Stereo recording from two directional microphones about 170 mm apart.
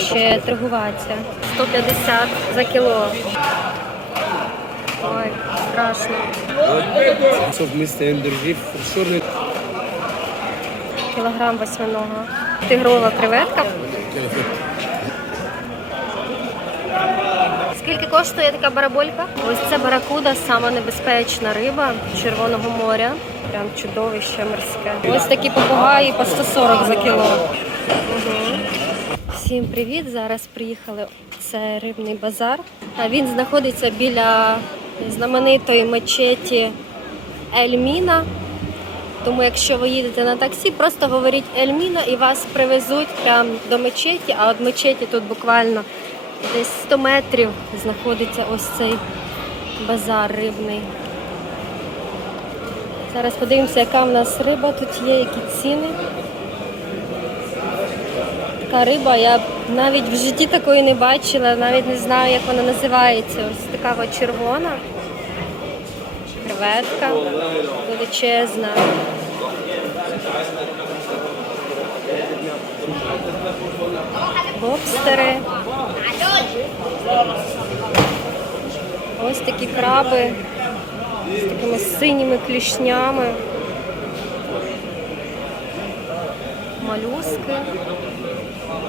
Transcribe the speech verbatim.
ще торгуватися. сто п'ятдесят за кіло. Ой, страшно. Кілограм восьминого. Тигрова креветка. Скільки коштує така бараболька? Ось це баракуда, сама небезпечна риба Червоного моря. Прям чудовище морське. Ось такі попугаї по сто сорок за кіло. Угу. Всім привіт! Зараз приїхали. Це рибний базар. Він знаходиться біля знаменитої мечеті Ель-Міна. Тому якщо ви їдете на таксі, просто говоріть Ель-Міна і вас привезуть прямо до мечеті. А от мечеті тут буквально десь сто метрів знаходиться ось цей базар рибний. Зараз подивимося, яка в нас риба тут є, які ціни. Така риба, я навіть в житті такої не бачила, навіть не знаю, як вона називається. Ось така ось червона. Креветка величезна. Лобстери. Ось такі краби з такими синіми клішнями. Молюски.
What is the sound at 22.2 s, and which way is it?
A woman's voice, 15° right (ahead or behind).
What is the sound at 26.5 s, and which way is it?
Speech, 15° right (ahead or behind).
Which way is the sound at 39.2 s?
40° right (ahead or behind).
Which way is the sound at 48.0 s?
35° right (ahead or behind).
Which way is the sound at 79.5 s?
20° right (ahead or behind).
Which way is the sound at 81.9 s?
15° right (ahead or behind).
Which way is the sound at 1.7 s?
10° right (ahead or behind).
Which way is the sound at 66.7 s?
15° right (ahead or behind).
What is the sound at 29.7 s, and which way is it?
A woman's voice, 25° right (ahead or behind).